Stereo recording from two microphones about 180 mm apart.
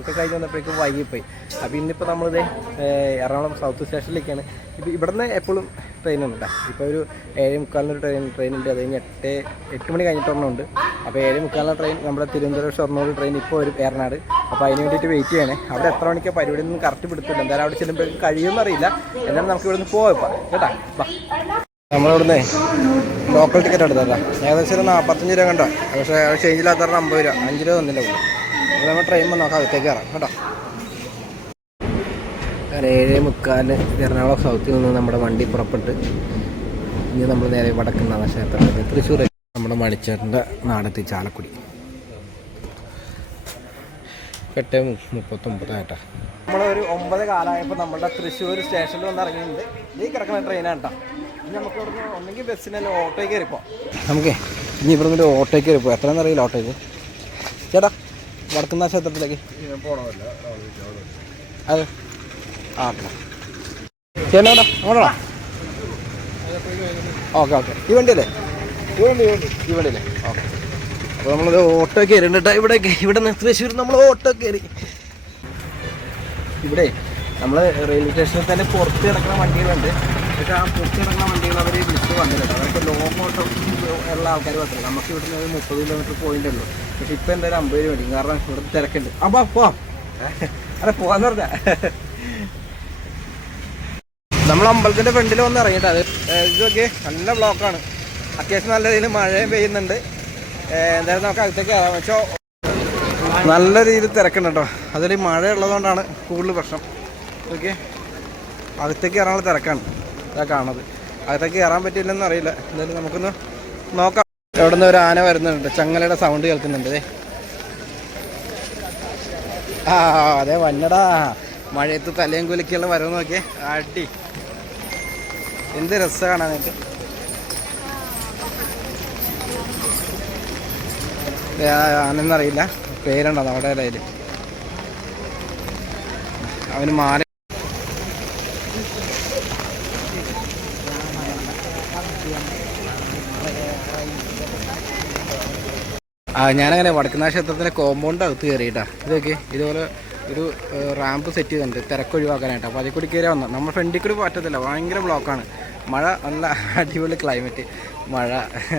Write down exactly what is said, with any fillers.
ഒക്കെ കഴിഞ്ഞ് വന്നപ്പോഴേക്കും വൈകിപ്പോയി. അപ്പോൾ ഇന്നിപ്പോൾ നമ്മളിത് എറണാകുളം സൗത്ത് സ്റ്റേഷനിലേക്കാണ്. ഇപ്പോൾ ഇവിടെ നിന്ന് എപ്പോഴും ട്രെയിനുണ്ട് കേട്ടോ. ഇപ്പോൾ ഒരു ഏഴ് മുക്കാലിനൊരു ട്രെയിൻ ട്രെയിനുണ്ട് അത് കഴിഞ്ഞ് എട്ട് എട്ട് മണി കഴിഞ്ഞിട്ടൊരെണ്ണമുണ്ട്. അപ്പോൾ ഏഴ് മുക്കാലിന് ട്രെയിൻ നമ്മുടെ തിരുവനന്തപുരം ഷൊർണൂർ ട്രെയിൻ ഇപ്പോൾ ഒരു ഏറനാട്. അപ്പോൾ അതിന് വേണ്ടിയിട്ട് വെയിറ്റ് ചെയ്യണേ. അവിടെ എത്ര മണിക്ക് പരിപാടി ഒന്നും കറക്റ്റ് പിടുത്തില്ല. എന്തായാലും അവിടെ ചെല്ലുമ്പോഴേക്കും കഴിയുമെന്ന് അറിയില്ല. എന്നാലും നമുക്ക് ഇവിടെ നിന്ന് പോവാം ഇപ്പം കേട്ടോ. ബാ നമ്മളിവിടുന്ന് ലോക്കൽ ടിക്കറ്റ് എടുത്തല്ല ഏകദേശം ഒരു നാൽപ്പത്തഞ്ച് രൂപ കണ്ടോ. പക്ഷേ അത് ചേഞ്ചില്ലാത്ത പറഞ്ഞാൽ അമ്പത് രൂപ അഞ്ച് രൂപ തന്നില്ല പോകും. അപ്പോൾ നമ്മൾ ട്രെയിൻ വന്ന് നോക്കാം അകത്തേക്ക് കയറാം കേട്ടോ. ഞാൻ ഏഴ് മുക്കാലിന് എറണാകുളം സൗത്തിൽ നിന്ന് നമ്മുടെ വണ്ടി പുറപ്പെട്ട് ഇനി നമ്മൾ നേരെ വടക്കുന്നാഥ ക്ഷേത്രത്തിൽ തൃശ്ശൂർ നമ്മുടെ മണിച്ചേട്ടൻ്റെ നാടെത്തി ചാലക്കുടി. എട്ട് മുപ്പത്തൊമ്പതായിട്ടാ നമ്മളൊരു ഒമ്പത് കാലമായപ്പോൾ നമ്മുടെ തൃശ്ശൂർ സ്റ്റേഷനിൽ വന്ന് ഇറങ്ങിയിട്ടുണ്ട്. ഈ കിടക്കുന്ന ട്രെയിനാണ് കേട്ടോ. ഇനി നമുക്ക് ഇവിടുന്ന് ഒന്നെങ്കിൽ ബസ്സിനല്ല ഓട്ടോയ്ക്ക് കയറിപ്പോൾ നമുക്ക് ഇനി ഇവിടെ നിന്ന് ഓട്ടോയ്ക്ക് കയറിപ്പോൾ എത്രയെന്ന് അറിയില്ല ഓട്ടോയ്ക്ക്. ചേട്ടാ വടക്കുന്നാഥ ക്ഷേത്രത്തിലേക്ക് അത് ആ ചേട്ടാ അങ്ങോട്ടാ. ഓക്കെ ഓക്കെ ഈ വണ്ടിയല്ലേ ഈ വണ്ടി ഈ വണ്ടിയല്ലേ ഓക്കെ. അപ്പോൾ നമ്മളത് ഓട്ടോ കയറിണ്ടിട്ടാ ഇവിടേക്ക്. ഇവിടെ നിന്ന് തൃശ്ശൂർ നമ്മൾ ഓട്ടോ കയറി. ഇവിടെ നമ്മൾ റെയിൽവേ സ്റ്റേഷനിൽ തന്നെ പുറത്ത് കിടക്കുന്ന വണ്ടികളുണ്ട്. പക്ഷേ ആ പുറത്ത് കിടക്കുന്ന വണ്ടികൾ അവർ വിളിച്ച് വന്നിട്ടുണ്ട്. അതൊക്കെ ലോങ് ഓട്ടോ ഉള്ള ആൾക്കാർ മാത്രമേ. നമുക്ക് ഇവിടുന്ന് ഒരു മുപ്പത് കിലോമീറ്റർ പോയിൻ്റ് ഉള്ളൂ. പക്ഷേ ഇപ്പം എന്തായാലും അമ്പത് രൂപ മേടിക്കും. കാരണം ഇവിടെ തിരക്കുണ്ട്. അപ്പോൾ പോവാം അതെ പോവാന്ന് പറഞ്ഞാൽ നമ്മൾ അമ്പലത്തിൻ്റെ ഫ്രണ്ടിൽ വന്ന് ഇറങ്ങിയിട്ട് അത് ഇതൊക്കെ നല്ല ബ്ലോക്കാണ്. അത്യാവശ്യം നല്ല രീതിയിൽ മഴയും പെയ്യുന്നുണ്ട്. എന്തായാലും നമുക്ക് അകത്തേക്ക് കയറാം. വെച്ചാൽ നല്ല രീതിയിൽ തിരക്കുണ്ട് കേട്ടോ. അതിൽ മഴ ഉള്ളതുകൊണ്ടാണ് കൂടുതൽ പ്രശ്നം. ഓക്കെ അകത്തേക്ക് കയറാനുള്ള തിരക്കാണ് ഇതാ കാണുന്നത്. അകത്തേക്ക് കയറാൻ പറ്റില്ലെന്ന് അറിയില്ല. എന്തായാലും നമുക്കൊന്ന് നോക്കാം. ഇവിടെ നിന്ന് ഒരു ആന വരുന്നുണ്ട്. ചങ്ങലയുടെ സൗണ്ട് കേൾക്കുന്നുണ്ട്. അതെ ആ അതെ വന്നടാ. മഴയത്ത് തലയും കുലിക്കുള്ള വരവ് നോക്കിയേ. അടി എന്ത് രസം കാണാനായിട്ട്. ആനെന്നറിയില്ല പേരുണ്ടോ നമ്മുടെ കയ്യിൽ. അവന് മാല ആ ഞാനങ്ങനെ വടക്കുന്നാഥ ക്ഷേത്രത്തിൻ്റെ കോമ്പൗണ്ട് അകത്ത് കയറിയിട്ടാ. ഇതൊക്കെ ഇതുപോലെ ഒരു റാമ്പ് സെറ്റ് ചെയ്തിട്ടുണ്ട് തിരക്കൊഴിവാക്കാനായിട്ട്. അപ്പോൾ അതിൽ കൂടി കയറി വന്നാൽ നമ്മുടെ ഫ്രണ്ടിൽ കൂടി പറ്റത്തില്ല. ഭയങ്കര ബ്ലോക്കാണ്. മഴ നല്ല അടിപൊളി ക്ലൈമറ്റ് മഴ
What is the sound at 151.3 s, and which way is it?
Speech, 15° left (ahead or behind).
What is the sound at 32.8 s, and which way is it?
Speech, 10° right (ahead or behind).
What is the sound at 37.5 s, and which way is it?
Speech, 20° right (ahead or behind).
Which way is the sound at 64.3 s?
10° right (ahead or behind).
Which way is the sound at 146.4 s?
5° left (ahead or behind).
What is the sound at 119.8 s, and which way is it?
Speech, 15° right (ahead or behind).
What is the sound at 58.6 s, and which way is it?
Speech, 30° left (ahead or behind).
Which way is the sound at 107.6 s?
10° left (ahead or behind).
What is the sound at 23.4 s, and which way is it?
Speech, 20° left (ahead or behind).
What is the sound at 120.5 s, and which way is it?
Speech, 30° left (ahead or behind).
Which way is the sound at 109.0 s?
15° left (ahead or behind).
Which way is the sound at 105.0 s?
Centre (ahead or behind).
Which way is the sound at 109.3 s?
5° left (ahead or behind).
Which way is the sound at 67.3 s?
25° left (ahead or behind).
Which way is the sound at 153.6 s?
10° left (ahead or behind).